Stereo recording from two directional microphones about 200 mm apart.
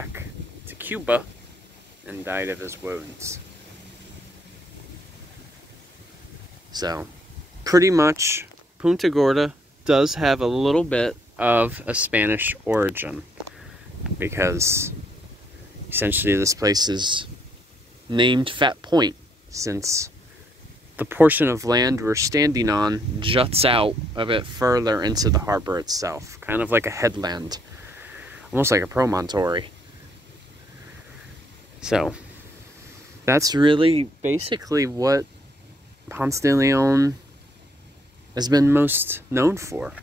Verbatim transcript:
back to Cuba and died of his wounds. So, pretty much, Punta Gorda does have a little bit of a Spanish origin, because essentially this place is named Fat Point, since the portion of land we're standing on juts out a bit further into the harbor itself, kind of like a headland, almost like a promontory. So, that's really basically what Ponce de Leon has been most known for.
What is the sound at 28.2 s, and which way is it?
Speech, 5° right (ahead or behind).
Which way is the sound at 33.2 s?
15° right (ahead or behind).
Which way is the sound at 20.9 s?
10° right (ahead or behind).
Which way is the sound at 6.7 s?
20° right (ahead or behind).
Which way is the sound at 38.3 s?
20° right (ahead or behind).